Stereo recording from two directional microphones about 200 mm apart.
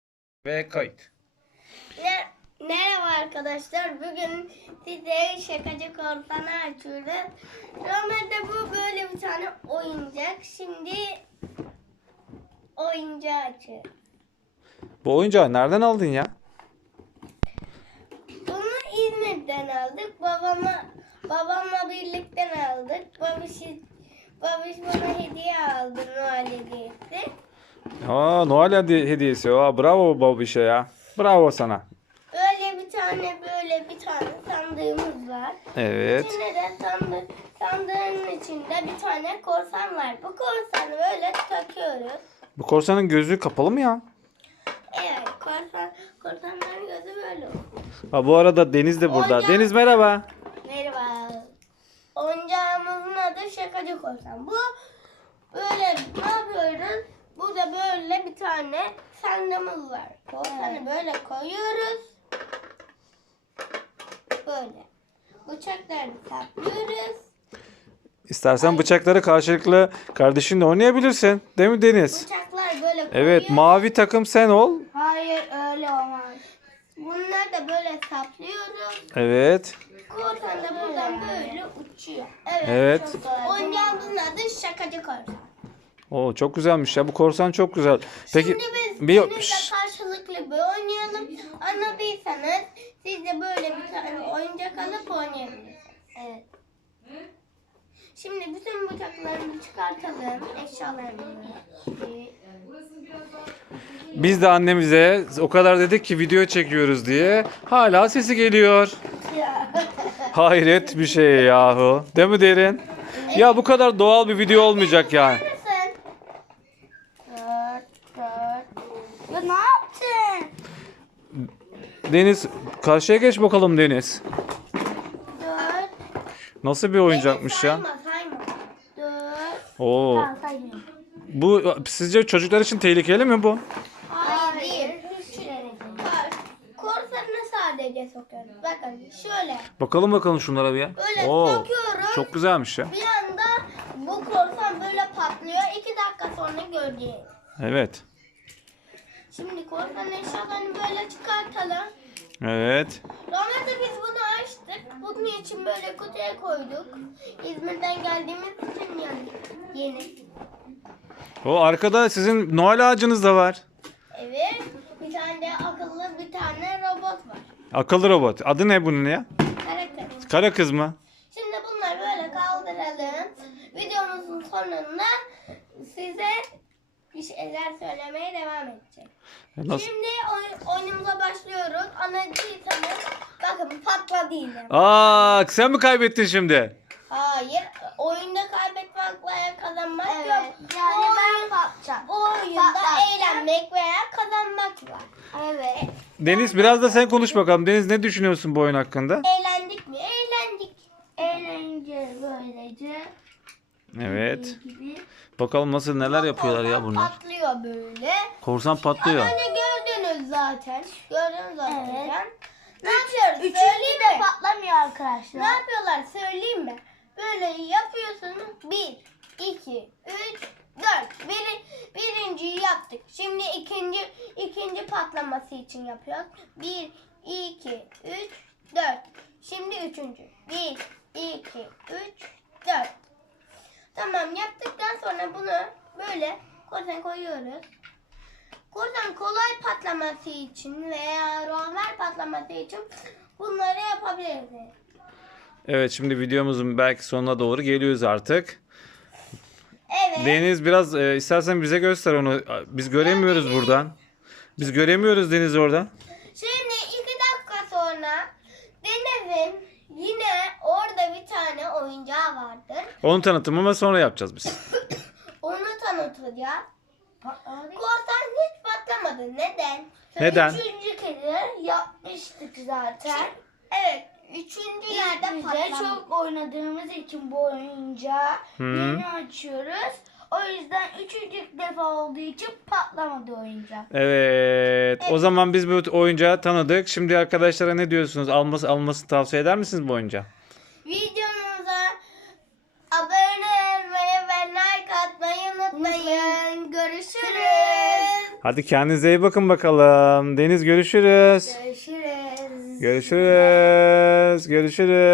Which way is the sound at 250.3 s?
Centre (ahead or behind).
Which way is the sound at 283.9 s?
5° left (ahead or behind).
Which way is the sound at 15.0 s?
Centre (ahead or behind).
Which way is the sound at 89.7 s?
60° right (ahead or behind).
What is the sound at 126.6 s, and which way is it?
Speech, 5° left (ahead or behind).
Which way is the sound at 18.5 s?
25° right (ahead or behind).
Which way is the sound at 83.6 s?
50° right (ahead or behind).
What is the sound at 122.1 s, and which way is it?
Speech, centre (ahead or behind).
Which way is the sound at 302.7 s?
15° left (ahead or behind).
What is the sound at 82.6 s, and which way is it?
Speech, centre (ahead or behind).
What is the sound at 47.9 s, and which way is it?
A man's voice, 5° left (ahead or behind).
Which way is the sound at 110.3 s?
Centre (ahead or behind).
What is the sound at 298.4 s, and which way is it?
Speech, 10° left (ahead or behind).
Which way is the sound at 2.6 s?
35° right (ahead or behind).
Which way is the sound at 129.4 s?
Centre (ahead or behind).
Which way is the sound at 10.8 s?
30° right (ahead or behind).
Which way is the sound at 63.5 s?
Centre (ahead or behind).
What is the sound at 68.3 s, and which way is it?
Speech, centre (ahead or behind).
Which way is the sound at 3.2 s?
20° right (ahead or behind).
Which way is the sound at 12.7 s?
30° right (ahead or behind).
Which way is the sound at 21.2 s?
25° right (ahead or behind).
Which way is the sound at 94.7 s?
55° right (ahead or behind).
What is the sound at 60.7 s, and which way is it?
Speech, 25° right (ahead or behind).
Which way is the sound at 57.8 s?
55° right (ahead or behind).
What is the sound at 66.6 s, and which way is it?
Speech, 25° right (ahead or behind).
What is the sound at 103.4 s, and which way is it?
Speech, centre (ahead or behind).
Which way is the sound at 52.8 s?
25° right (ahead or behind).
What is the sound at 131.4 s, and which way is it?
Speech, centre (ahead or behind).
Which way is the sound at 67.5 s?
5° left (ahead or behind).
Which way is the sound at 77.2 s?
40° right (ahead or behind).